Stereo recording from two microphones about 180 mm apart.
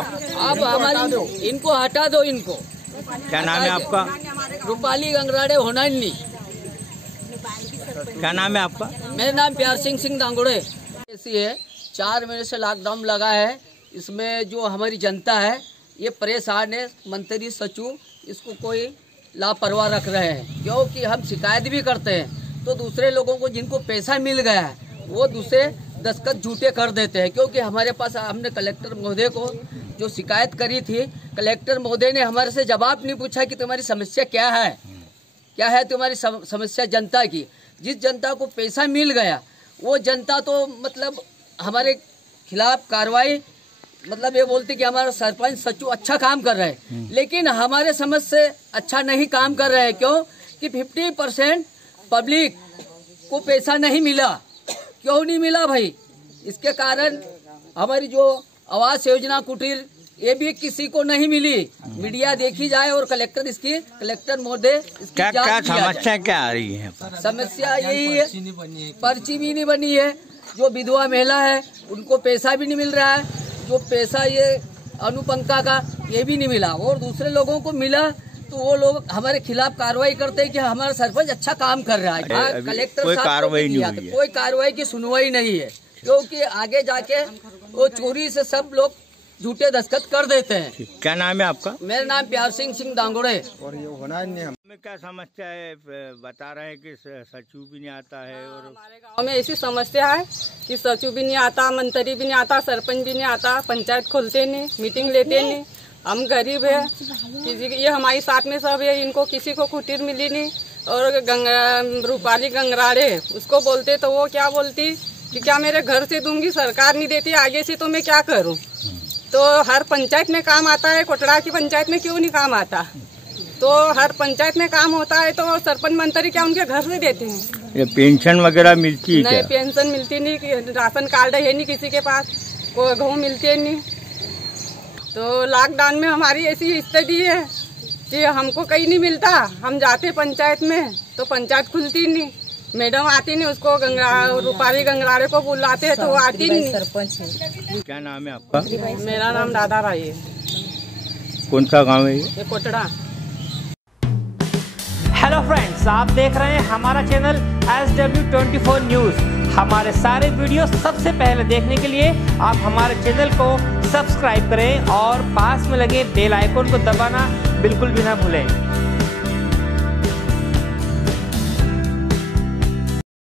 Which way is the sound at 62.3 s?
5° left (ahead or behind).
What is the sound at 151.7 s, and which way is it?
Music, 5° left (ahead or behind).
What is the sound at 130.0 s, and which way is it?
Speech, 5° left (ahead or behind).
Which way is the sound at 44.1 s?
5° left (ahead or behind).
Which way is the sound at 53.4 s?
Centre (ahead or behind).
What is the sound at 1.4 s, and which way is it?
Speech, centre (ahead or behind).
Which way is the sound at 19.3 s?
Centre (ahead or behind).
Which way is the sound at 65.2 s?
Centre (ahead or behind).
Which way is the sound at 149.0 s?
5° left (ahead or behind).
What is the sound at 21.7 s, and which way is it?
A man's voice, 5° left (ahead or behind).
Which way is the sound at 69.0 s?
5° left (ahead or behind).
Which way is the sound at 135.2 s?
5° left (ahead or behind).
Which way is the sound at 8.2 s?
Centre (ahead or behind).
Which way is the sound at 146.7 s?
20° left (ahead or behind).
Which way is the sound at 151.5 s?
10° left (ahead or behind).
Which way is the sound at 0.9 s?
10° right (ahead or behind).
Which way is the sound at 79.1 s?
Centre (ahead or behind).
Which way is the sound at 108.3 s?
Centre (ahead or behind).